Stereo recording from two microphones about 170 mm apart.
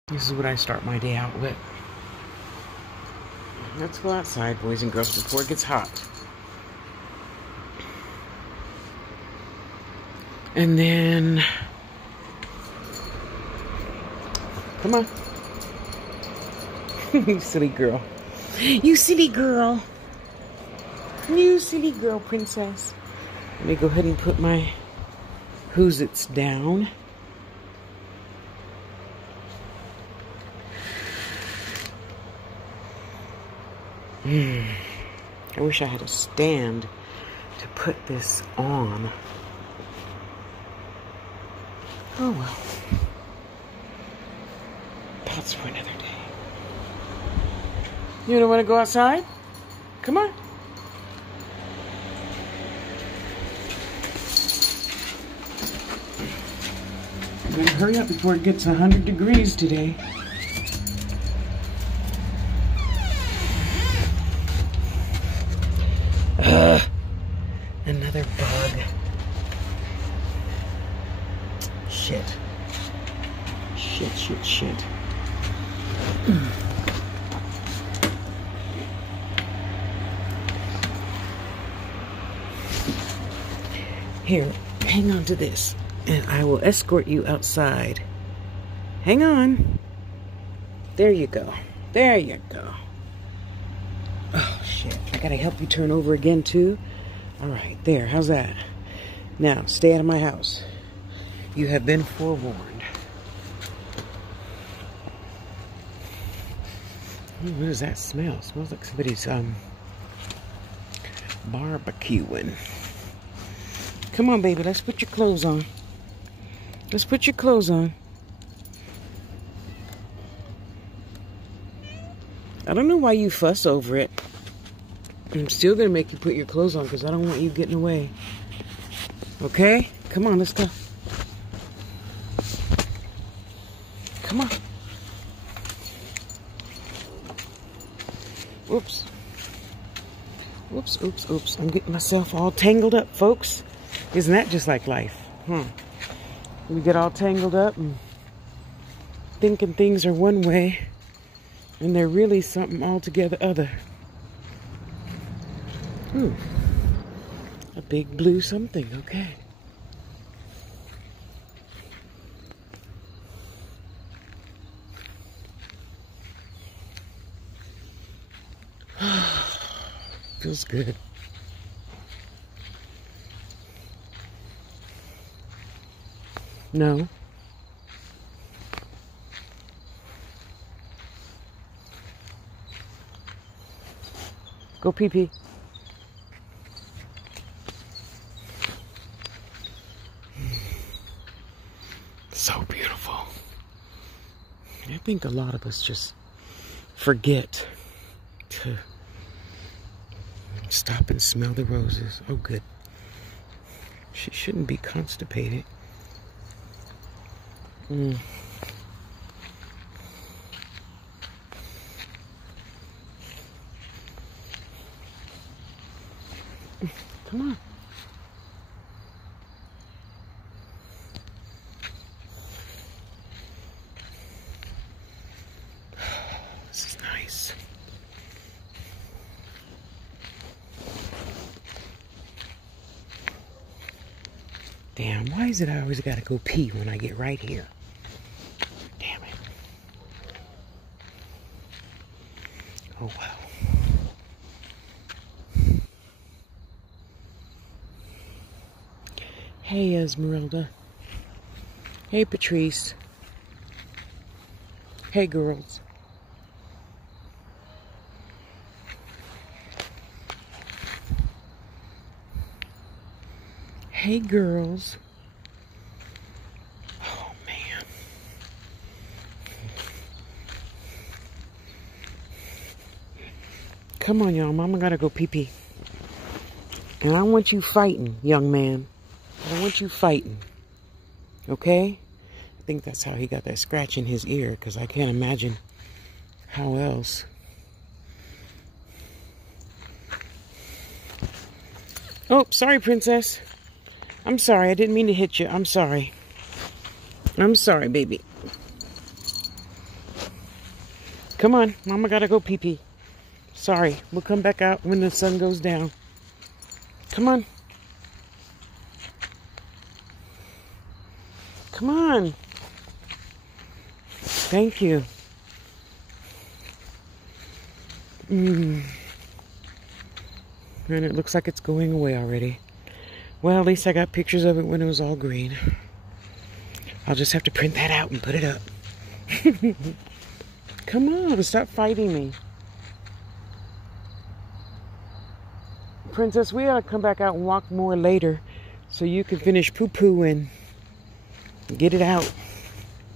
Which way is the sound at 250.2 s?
60° right (ahead or behind).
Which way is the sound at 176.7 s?
60° right (ahead or behind).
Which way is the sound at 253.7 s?
85° left.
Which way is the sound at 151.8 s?
40° right (ahead or behind).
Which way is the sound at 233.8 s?
75° left (ahead or behind).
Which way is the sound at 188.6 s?
80° left.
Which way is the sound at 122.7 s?
45° right (ahead or behind).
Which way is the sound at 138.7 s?
35° right (ahead or behind).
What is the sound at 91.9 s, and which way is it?
Speech, 40° right (ahead or behind).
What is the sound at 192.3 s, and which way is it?
Whispering, 45° right (ahead or behind).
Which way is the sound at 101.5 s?
60° right (ahead or behind).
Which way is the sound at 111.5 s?
50° right (ahead or behind).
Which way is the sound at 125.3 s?
Centre (ahead or behind).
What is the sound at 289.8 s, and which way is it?
Walk, 75° left (ahead or behind).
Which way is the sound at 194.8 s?
30° right (ahead or behind).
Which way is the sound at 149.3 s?
30° right (ahead or behind).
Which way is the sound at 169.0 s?
50° right (ahead or behind).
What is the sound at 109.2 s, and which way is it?
Speech, 60° right (ahead or behind).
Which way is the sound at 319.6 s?
90° left.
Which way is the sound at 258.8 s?
75° left (ahead or behind).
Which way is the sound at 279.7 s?
30° right (ahead or behind).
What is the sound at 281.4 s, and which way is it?
Speech, 20° right (ahead or behind).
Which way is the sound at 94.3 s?
40° right (ahead or behind).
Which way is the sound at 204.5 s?
45° right (ahead or behind).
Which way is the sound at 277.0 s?
25° right (ahead or behind).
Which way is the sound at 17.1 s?
45° right (ahead or behind).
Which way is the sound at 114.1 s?
45° right (ahead or behind).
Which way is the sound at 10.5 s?
10° right (ahead or behind).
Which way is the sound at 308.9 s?
65° left (ahead or behind).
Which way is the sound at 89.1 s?
55° right (ahead or behind).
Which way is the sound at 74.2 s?
45° right (ahead or behind).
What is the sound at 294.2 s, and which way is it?
Speech, 45° right (ahead or behind).